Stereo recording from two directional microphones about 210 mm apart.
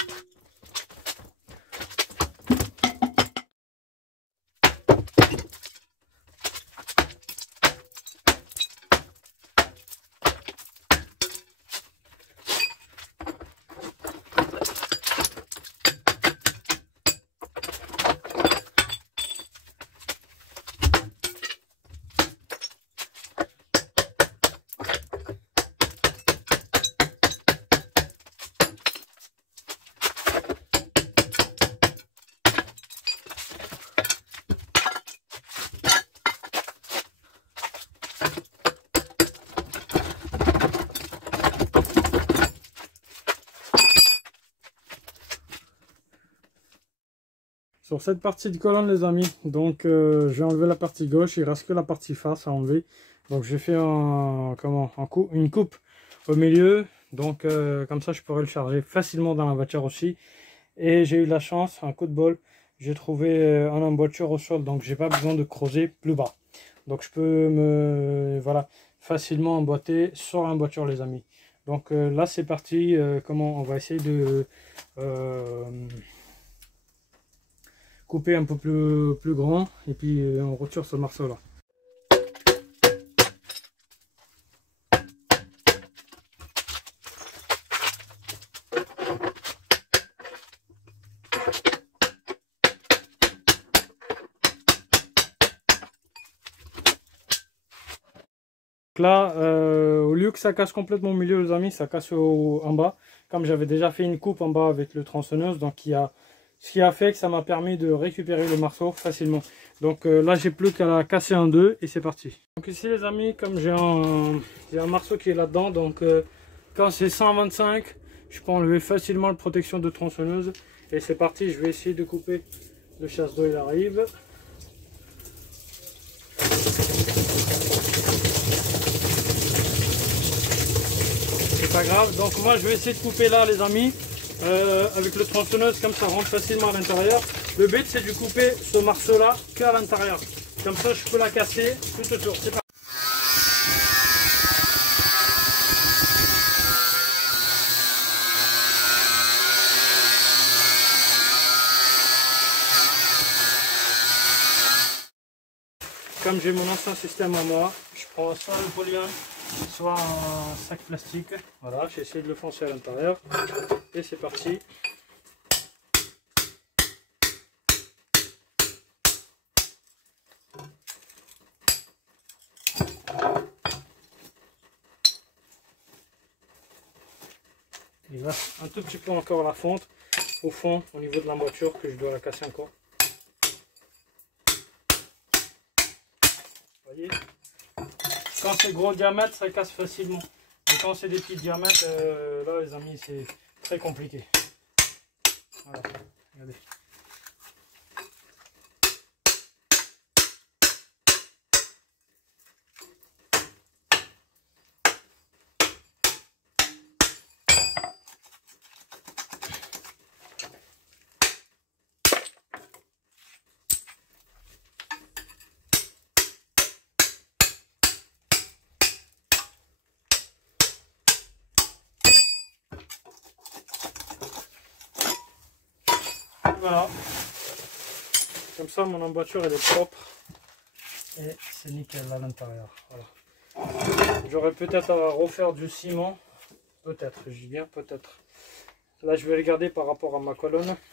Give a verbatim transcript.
Sur cette partie de colonne les amis, donc euh, j'ai enlevé la partie gauche, il reste que la partie face à enlever. Donc j'ai fait un, comment, un coup, une coupe au milieu, donc euh, comme ça je pourrais le charger facilement dans la voiture aussi. Et j'ai eu la chance, un coup de bol, j'ai trouvé un emboîture au sol, donc j'ai pas besoin de creuser plus bas. Donc je peux me voilà facilement emboîter sur l'emboîture les amis. Donc euh, là c'est parti, euh, comment on va essayer de euh, couper un peu plus, plus grand et puis on retire ce morceau là. Là, euh, au lieu que ça casse complètement au milieu les amis, ça casse au, en bas. Comme j'avais déjà fait une coupe en bas avec le tronçonneuse, donc il y a ce qui a fait que ça m'a permis de récupérer le morceau facilement. Donc euh, là j'ai plus qu'à la casser en deux et c'est parti. Donc ici les amis, comme j'ai un, un morceau qui est là dedans, donc euh, quand c'est cent vingt-cinq, je peux enlever facilement la protection de tronçonneuse et c'est parti. Je vais essayer de couper. Le chasse d'eau il arrive. Pas grave, donc moi je vais essayer de couper là les amis euh, avec le tronçonneuse, comme ça rentre facilement à l'intérieur. Le but c'est de couper ce morceau là qu'à l'intérieur, comme ça je peux la casser tout autour. C'est parti. Comme j'ai mon ancien système à moi, je prends soit le polyone, soit un sac plastique. Voilà, j'ai essayé de le foncer à l'intérieur et c'est parti. Il reste un tout petit peu encore la fonte au fond au niveau de l'emboîture que je dois la casser encore. Vous voyez, quand c'est gros diamètre ça casse facilement, mais quand c'est des petits diamètres euh, là les amis c'est très compliqué. Voilà, regardez. Voilà, comme ça mon emboîture elle est propre et c'est nickel à l'intérieur. Voilà. J'aurais peut-être à refaire du ciment, peut-être, je dis bien peut-être. Là je vais regarder par rapport à ma colonne.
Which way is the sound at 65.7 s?
Centre (ahead or behind).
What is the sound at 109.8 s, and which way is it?
Speech, centre (ahead or behind).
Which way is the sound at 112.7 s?
30° left (ahead or behind).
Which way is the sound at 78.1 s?
15° right (ahead or behind).